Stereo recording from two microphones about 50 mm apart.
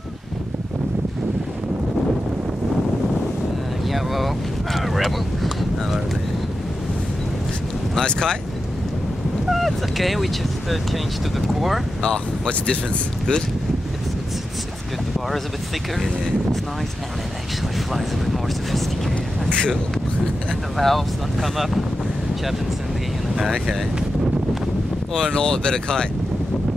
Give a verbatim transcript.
Uh, yellow uh, Rebel. Uh, nice kite? Uh, it's okay, we just uh, changed to the core. Oh, what's the difference? Good? It's, it's, it's, it's good, the bar is a bit thicker. Yeah. It's nice, and it actually flies a bit more sophisticated. Cool. And the valves don't come up, which happens in the... In the okay. All in all, a better kite.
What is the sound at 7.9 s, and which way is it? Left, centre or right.
Speech, centre.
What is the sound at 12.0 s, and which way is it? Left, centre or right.
Speech, centre.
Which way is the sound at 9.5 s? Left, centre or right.
Centre.